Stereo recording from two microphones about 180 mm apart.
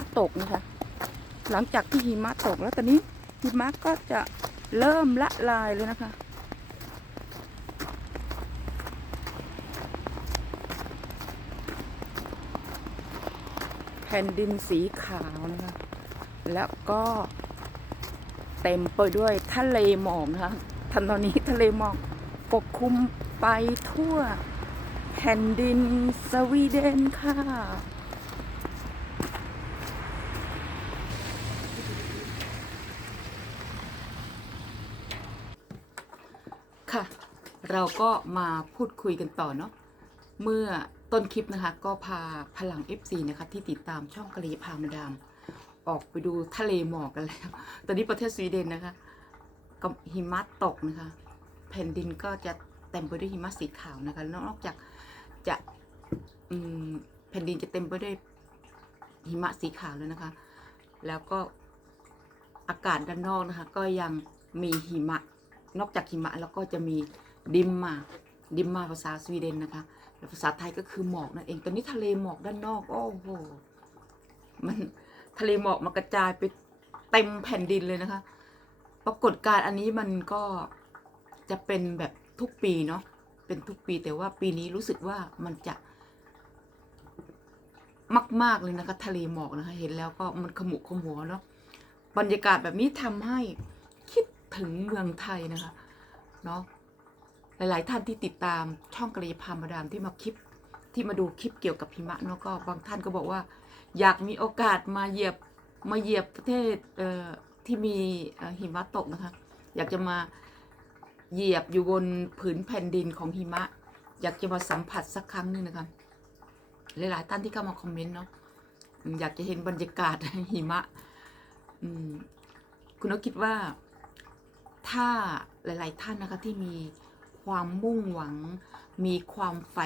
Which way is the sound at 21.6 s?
10° right (ahead or behind).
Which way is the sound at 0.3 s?
15° right (ahead or behind).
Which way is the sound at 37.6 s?
Centre (ahead or behind).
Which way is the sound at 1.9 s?
15° right (ahead or behind).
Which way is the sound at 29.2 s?
10° right (ahead or behind).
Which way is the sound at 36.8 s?
Centre (ahead or behind).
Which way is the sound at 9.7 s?
15° right (ahead or behind).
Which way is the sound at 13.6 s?
20° right (ahead or behind).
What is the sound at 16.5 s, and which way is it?
Walk, 10° right (ahead or behind).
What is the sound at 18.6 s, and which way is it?
Speech, 10° right (ahead or behind).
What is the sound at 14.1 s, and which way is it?
Speech, 15° right (ahead or behind).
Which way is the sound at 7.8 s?
15° right (ahead or behind).